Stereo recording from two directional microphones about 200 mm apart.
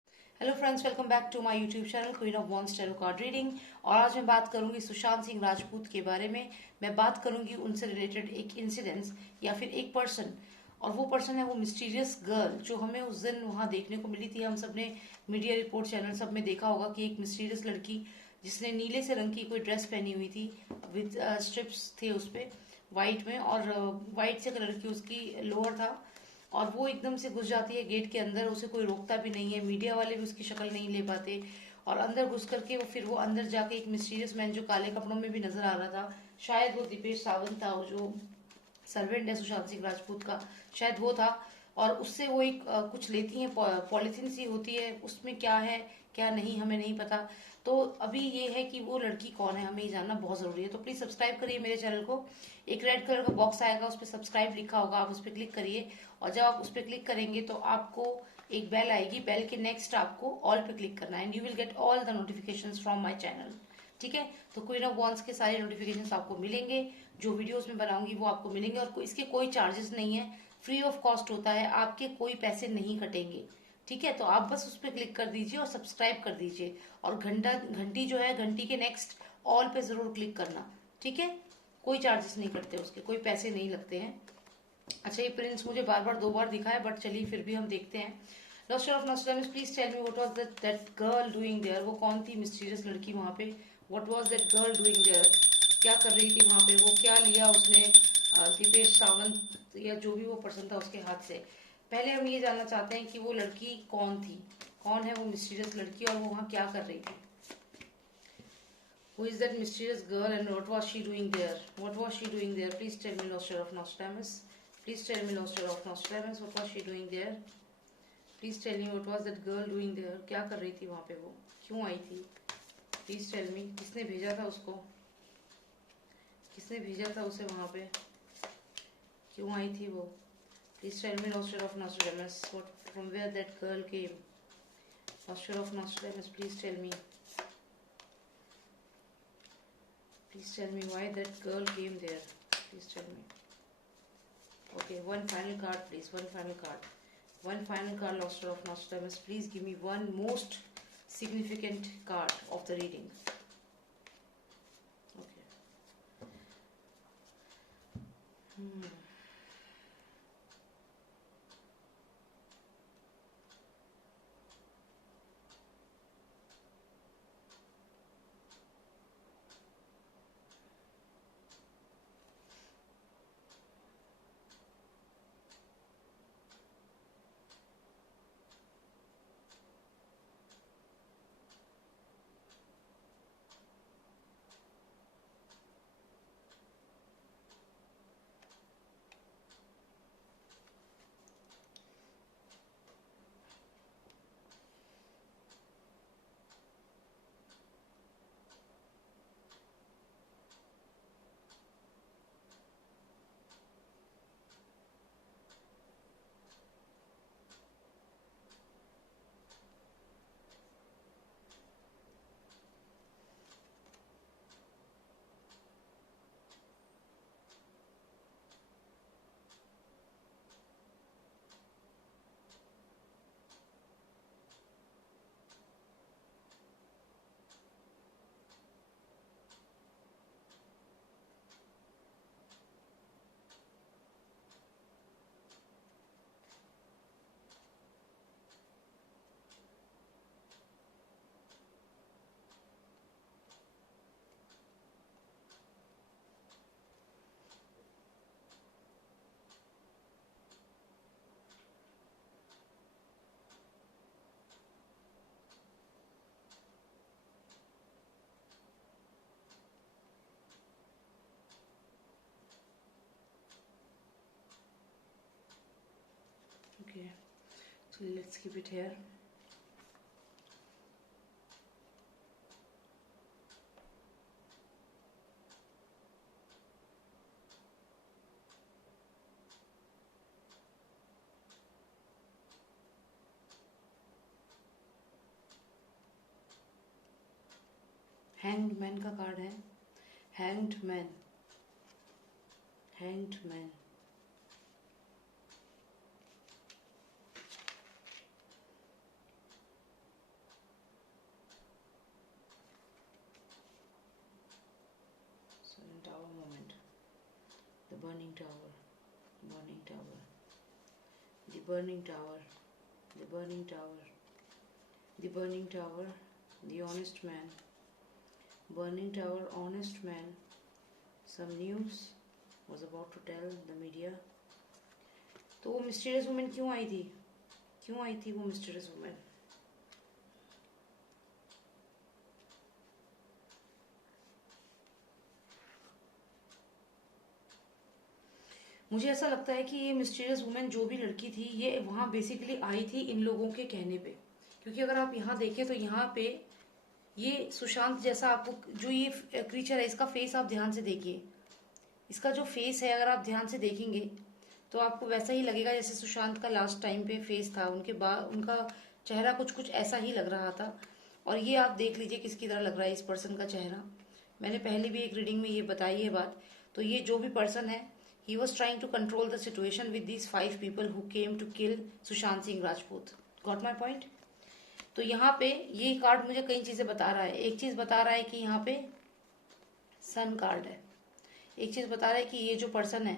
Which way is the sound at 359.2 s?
40° left (ahead or behind).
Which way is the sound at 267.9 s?
50° left (ahead or behind).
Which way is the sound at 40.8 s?
40° left (ahead or behind).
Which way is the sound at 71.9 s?
40° left (ahead or behind).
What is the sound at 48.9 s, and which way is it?
A woman's voice, 45° left (ahead or behind).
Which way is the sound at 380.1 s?
40° left (ahead or behind).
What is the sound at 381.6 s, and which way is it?
A woman's voice, 40° left (ahead or behind).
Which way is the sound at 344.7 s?
45° left (ahead or behind).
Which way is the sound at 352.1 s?
40° left (ahead or behind).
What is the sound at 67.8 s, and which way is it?
A woman's voice, 45° left (ahead or behind).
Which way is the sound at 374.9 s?
40° left (ahead or behind).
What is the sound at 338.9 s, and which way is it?
A woman's voice, 40° left (ahead or behind).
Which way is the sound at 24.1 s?
40° left (ahead or behind).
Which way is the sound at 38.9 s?
40° left (ahead or behind).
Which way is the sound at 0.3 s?
40° left (ahead or behind).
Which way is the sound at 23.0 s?
40° left (ahead or behind).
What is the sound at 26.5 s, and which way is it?
A woman's voice, 40° left (ahead or behind).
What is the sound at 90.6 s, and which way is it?
Speech, 45° left (ahead or behind).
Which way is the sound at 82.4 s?
40° left (ahead or behind).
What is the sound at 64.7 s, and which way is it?
A woman's voice, 40° left (ahead or behind).